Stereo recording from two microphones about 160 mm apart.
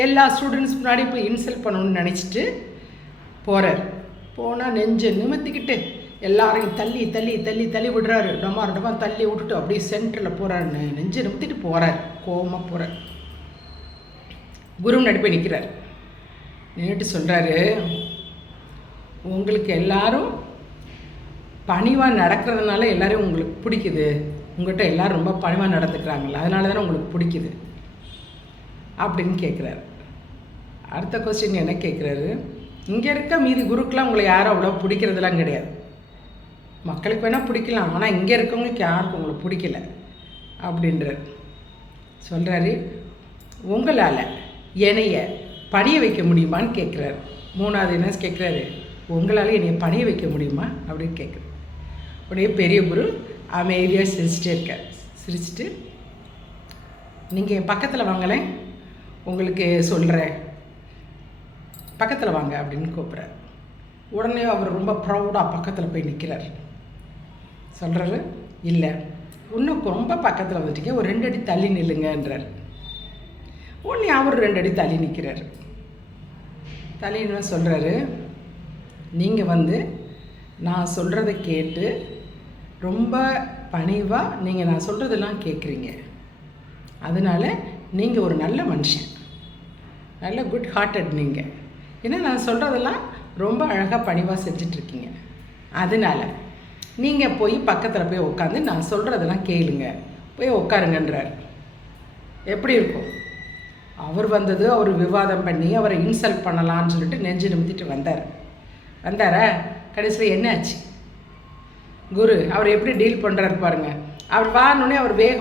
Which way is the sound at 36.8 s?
10° right (ahead or behind).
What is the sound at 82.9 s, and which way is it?
A woman's voice, 10° right (ahead or behind).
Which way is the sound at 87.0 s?
5° right (ahead or behind).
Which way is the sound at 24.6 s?
10° right (ahead or behind).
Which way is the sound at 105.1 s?
5° right (ahead or behind).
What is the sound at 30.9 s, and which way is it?
A woman's voice, 10° right (ahead or behind).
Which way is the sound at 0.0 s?
10° right (ahead or behind).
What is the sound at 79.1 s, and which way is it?
A woman's voice, 5° right (ahead or behind).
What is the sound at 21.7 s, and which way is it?
A woman's voice, 10° right (ahead or behind).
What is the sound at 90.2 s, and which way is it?
A woman's voice, 5° right (ahead or behind).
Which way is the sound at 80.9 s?
5° right (ahead or behind).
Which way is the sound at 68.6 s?
Centre (ahead or behind).